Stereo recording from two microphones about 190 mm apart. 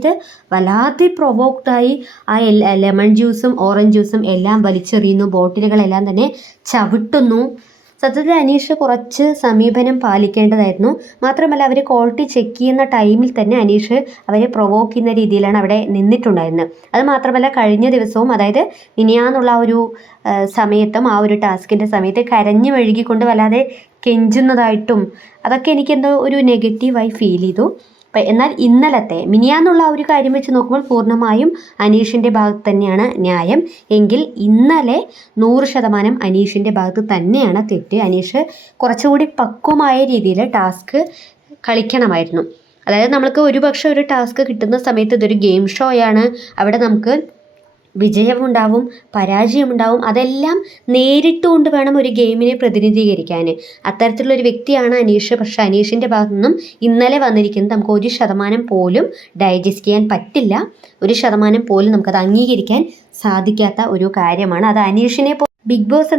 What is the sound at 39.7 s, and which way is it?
A woman's voice, 10° right (ahead or behind).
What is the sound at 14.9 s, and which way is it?
Speech, 35° right (ahead or behind).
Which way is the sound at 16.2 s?
5° right (ahead or behind).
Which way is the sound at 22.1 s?
10° right (ahead or behind).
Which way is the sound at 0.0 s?
25° right (ahead or behind).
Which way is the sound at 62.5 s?
30° right (ahead or behind).